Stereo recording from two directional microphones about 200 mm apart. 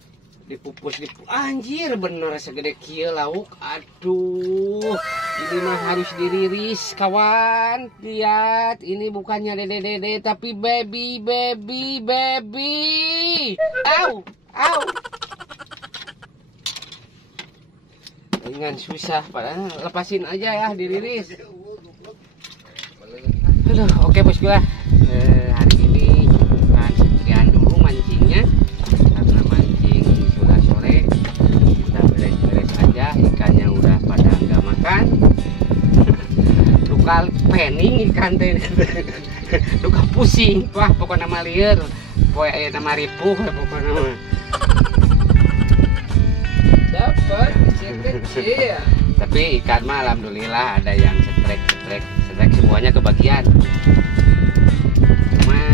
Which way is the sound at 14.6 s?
Centre (ahead or behind).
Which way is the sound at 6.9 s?
30° left (ahead or behind).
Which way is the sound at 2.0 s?
30° left (ahead or behind).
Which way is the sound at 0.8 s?
35° left (ahead or behind).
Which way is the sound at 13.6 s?
Centre (ahead or behind).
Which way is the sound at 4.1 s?
Centre (ahead or behind).